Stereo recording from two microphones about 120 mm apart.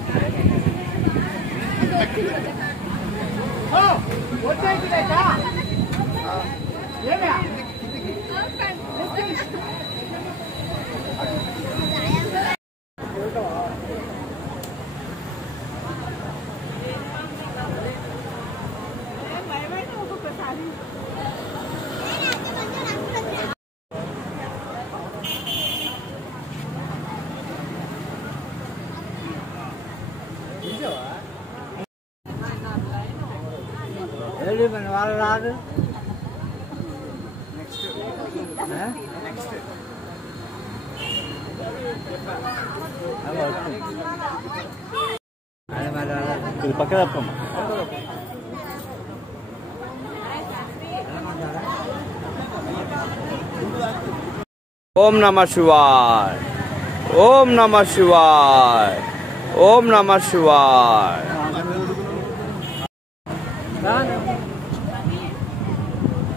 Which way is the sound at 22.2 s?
30° left (ahead or behind).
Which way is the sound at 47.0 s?
15° right (ahead or behind).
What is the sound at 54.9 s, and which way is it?
Speech, 5° right (ahead or behind).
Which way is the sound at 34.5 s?
15° left (ahead or behind).